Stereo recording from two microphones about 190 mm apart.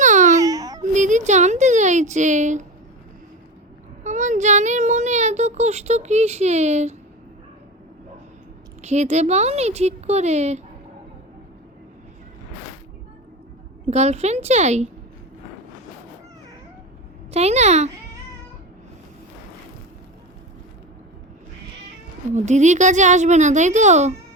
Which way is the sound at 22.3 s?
40° right (ahead or behind).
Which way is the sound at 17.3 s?
35° right (ahead or behind).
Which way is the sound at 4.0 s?
40° right (ahead or behind).